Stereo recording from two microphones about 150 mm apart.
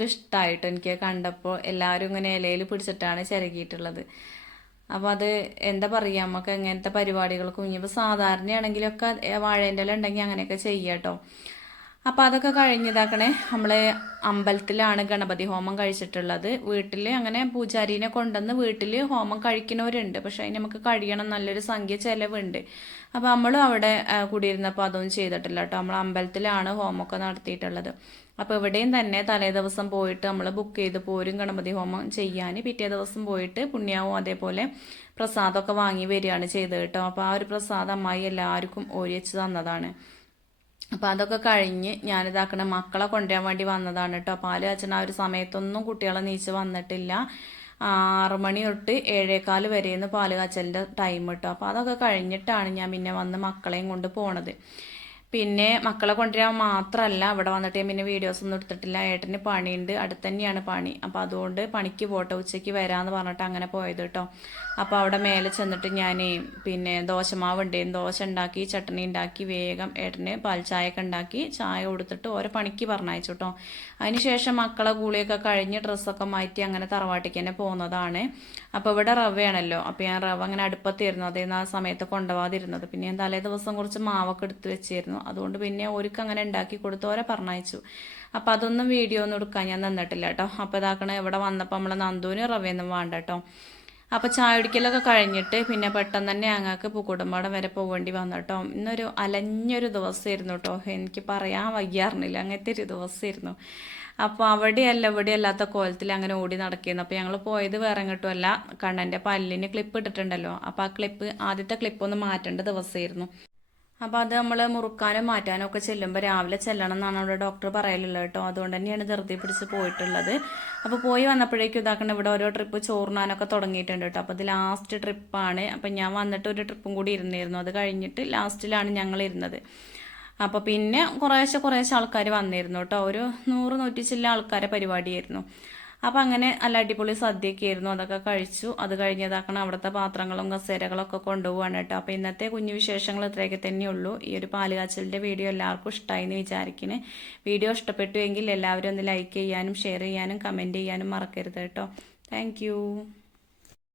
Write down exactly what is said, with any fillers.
ഇഷ്ടമായിട്ടോ എനിക്ക് കണ്ടപ്പോൾ. എല്ലാവരും ഇങ്ങനെ ഇലയിൽ പിടിച്ചിട്ടാണ് ചിരകിയിട്ടുള്ളത്. അപ്പോൾ അത് എന്താ പറയുക, നമുക്ക് എങ്ങനത്തെ പരിപാടികൾക്കും ഇനിയിപ്പോൾ സാധാരണയാണെങ്കിലൊക്കെ വാഴേൻ്റെ ഇല ഉണ്ടെങ്കിൽ അങ്ങനെയൊക്കെ ചെയ്യാം കേട്ടോ. അപ്പോൾ അതൊക്കെ കഴിഞ്ഞതാക്കണേ നമ്മൾ അമ്പലത്തിലാണ് ഗണപതി ഹോമം കഴിച്ചിട്ടുള്ളത്. വീട്ടിൽ അങ്ങനെ പൂജാരീനെ കൊണ്ടുവന്ന് വീട്ടിൽ ഹോമം കഴിക്കുന്നവരുണ്ട്, പക്ഷേ അതിന് നമുക്ക് കഴിയണം, നല്ലൊരു സംഖ്യ ചിലവുണ്ട്. അപ്പോൾ നമ്മളും അവിടെ കൂടിയിരുന്നപ്പോൾ അതൊന്നും ചെയ്തിട്ടില്ല കേട്ടോ. നമ്മൾ അമ്പലത്തിലാണ് ഹോമമൊക്കെ നടത്തിയിട്ടുള്ളത്. അപ്പോൾ ഇവിടെയും തന്നെ തലേ ദിവസം പോയിട്ട് നമ്മൾ ബുക്ക് ചെയ്ത് പോരും ഗണപതി ഹോമം ചെയ്യാൻ. പിറ്റേ ദിവസം പോയിട്ട് പുണ്യാവും അതേപോലെ പ്രസാദമൊക്കെ വാങ്ങി വരികയാണ് ചെയ്തത് കേട്ടോ. അപ്പോൾ ആ ഒരു പ്രസാദം അമ്മായി എല്ലാവർക്കും ഓരിച്ച് തന്നതാണ്. അപ്പോൾ അതൊക്കെ കഴിഞ്ഞ് ഞാനിതാക്കണ മക്കളെ കൊണ്ടുവരാൻ വേണ്ടി വന്നതാണ് കേട്ടോ. പാല് കാച്ചണ ആ ഒരു സമയത്തൊന്നും കുട്ടികളെ നീച്ച് വന്നിട്ടില്ല. ആറ് മണി തൊട്ട് ഏഴേകാല് വരെയെന്ന് പാല് കാച്ചലിൻ്റെ ടൈം കേട്ടോ. അപ്പോൾ അതൊക്കെ കഴിഞ്ഞിട്ടാണ് ഞാൻ പിന്നെ വന്ന് മക്കളെയും കൊണ്ട് പോണത്. പിന്നെ മക്കളെ കൊണ്ടുവരാൻ മാത്രമല്ല ഇവിടെ വന്നിട്ട് ഞാൻ പിന്നെ വീഡിയോസ് ഒന്നും എടുത്തിട്ടില്ല. ഏട്ടന് പണിയുണ്ട്, അടുത്ത് തന്നെയാണ് പണി. അപ്പോൾ അതുകൊണ്ട് പണിക്ക് പോട്ടെ, ഉച്ചയ്ക്ക് വരാമെന്ന് പറഞ്ഞിട്ട് അങ്ങനെ പോയത് കേട്ടോ. അപ്പോൾ അവിടെ മേലെ ചെന്നിട്ട് ഞാൻ പിന്നെ ദോശമാവ് ഉണ്ടായിരുന്നു, ദോശ ഉണ്ടാക്കി ചട്ടണി ഉണ്ടാക്കി വേഗം ഏട്ടന് പാൽച്ചായൊക്കെ ഉണ്ടാക്കി ചായ കൊടുത്തിട്ട് ഓരോ പണിക്ക് പറഞ്ഞയച്ചു കേട്ടോ. അതിനുശേഷം മക്കളെ കൂളിയൊക്കെ കഴിഞ്ഞ് ഡ്രസ്സൊക്കെ മാറ്റി അങ്ങനെ തറവാട്ടിക്ക് തന്നെ പോകുന്നതാണ്. അപ്പോൾ ഇവിടെ റവയാണല്ലോ, അപ്പോൾ ഞാൻ റവ അങ്ങനെ അടുപ്പത്തിരുന്നു, അതേന്ന് ആ സമയത്ത് കൊണ്ടുപോകാതിരുന്നത്. പിന്നെ ഞാൻ തലേ ദിവസം കുറച്ച് മാവൊക്കെ എടുത്ത് വെച്ചിരുന്നു, അതുകൊണ്ട് പിന്നെ ഒരുക്ക് അങ്ങനെ ഉണ്ടാക്കി കൊടുത്ത് ഓരോ പറഞ്ഞയച്ചു. അപ്പോൾ അതൊന്നും വീഡിയോ ഒന്നും എടുക്കാൻ ഞാൻ നിന്നിട്ടില്ല കേട്ടോ. അപ്പോൾ ഇതാക്കണേ ഇവിടെ വന്നപ്പോൾ നമ്മളെ നന്ദൂന് റവയൊന്നും വേണ്ട കേട്ടോ. അപ്പോൾ ചായ കുടിക്കലൊക്കെ കഴിഞ്ഞിട്ട് പിന്നെ പെട്ടെന്ന് തന്നെ ഞങ്ങൾക്ക് പൂക്കൂട്ടമ്പാടം വരെ പോകേണ്ടി വന്നു കേട്ടോ. ഇന്നൊരു അലഞ്ഞൊരു ദിവസമായിരുന്നു കേട്ടോ, എനിക്ക് പറയാൻ വയ്യാറില്ല, അങ്ങനത്തെ ഒരു ദിവസമായിരുന്നു. അപ്പോൾ അവിടെയല്ല ഇവിടെ അല്ലാത്ത കോലത്തിൽ അങ്ങനെ ഓടി നടക്കുന്നു. അപ്പോൾ ഞങ്ങൾ പോയത് വേറെ എങ്ങോട്ടുമല്ല, കണ്ണൻ്റെ പല്ലിന് ക്ലിപ്പ് ഇട്ടിട്ടുണ്ടല്ലോ, അപ്പോൾ ആ ക്ലിപ്പ് ആദ്യത്തെ ക്ലിപ്പ് ഒന്ന് മാറ്റേണ്ട ദിവസമായിരുന്നു. അപ്പോൾ അത് നമ്മൾ മുറുക്കാനും മാറ്റാനും ഒക്കെ ചെല്ലുമ്പോൾ രാവിലെ ചെല്ലണം എന്നാണ് അവിടെ ഡോക്ടർ പറയലുള്ളത് കേട്ടോ. അതുകൊണ്ട് തന്നെയാണ് ധൃതി പിടിച്ച് പോയിട്ടുള്ളത്. അപ്പോൾ പോയി വന്നപ്പോഴേക്കും ഇതാക്കണം ഇവിടെ ഓരോ ട്രിപ്പ് ചോറിനാനൊക്കെ തുടങ്ങിയിട്ടുണ്ട് കേട്ടോ. അപ്പോൾ അത് ലാസ്റ്റ് ട്രിപ്പാണ്. അപ്പം ഞാൻ വന്നിട്ട് ഒരു ട്രിപ്പും കൂടി ഇരുന്നിരുന്നു, അത് കഴിഞ്ഞിട്ട് ലാസ്റ്റിലാണ് ഞങ്ങൾ ഇരുന്നത്. അപ്പോൾ പിന്നെ കുറേശ്ശെ കുറേശ്ശെ ആൾക്കാർ വന്നിരുന്നു കേട്ടോ. ഒരു നൂറ് നൂറ്റി ചില്ല ആൾക്കാരെ പരിപാടിയായിരുന്നു. അപ്പോൾ അങ്ങനെ നല്ല അടിപൊളി സദ്യയൊക്കെ ആയിരുന്നു, അതൊക്കെ കഴിച്ചു. അത് കഴിഞ്ഞതാക്കണം അവിടുത്തെ പാത്രങ്ങളും കസേരകളൊക്കെ കൊണ്ടുപോവാണ് കേട്ടോ. അപ്പോൾ ഇന്നത്തെ കുഞ്ഞു വിശേഷങ്ങൾ ഇത്രയൊക്കെ തന്നെയുള്ളൂ. ഈ ഒരു പാലുകാച്ചലിൻ്റെ വീഡിയോ എല്ലാവർക്കും ഇഷ്ടമായി എന്ന് വിചാരിക്കുന്നു. വീഡിയോ ഇഷ്ടപ്പെട്ടു എങ്കിൽ എല്ലാവരും ഒന്ന് ലൈക്ക് ചെയ്യാനും ഷെയർ ചെയ്യാനും കമൻറ്റ് ചെയ്യാനും മറക്കരുത് കേട്ടോ. താങ്ക്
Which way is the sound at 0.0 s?
15° left (ahead or behind).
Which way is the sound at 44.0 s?
15° left (ahead or behind).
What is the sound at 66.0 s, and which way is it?
Speech, 10° left (ahead or behind).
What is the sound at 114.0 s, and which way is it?
Speech, 15° left (ahead or behind).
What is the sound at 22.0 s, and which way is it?
A woman's voice, 10° left (ahead or behind).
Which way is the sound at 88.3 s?
15° left (ahead or behind).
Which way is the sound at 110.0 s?
Centre (ahead or behind).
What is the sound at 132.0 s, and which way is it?
A woman's voice, 10° left (ahead or behind).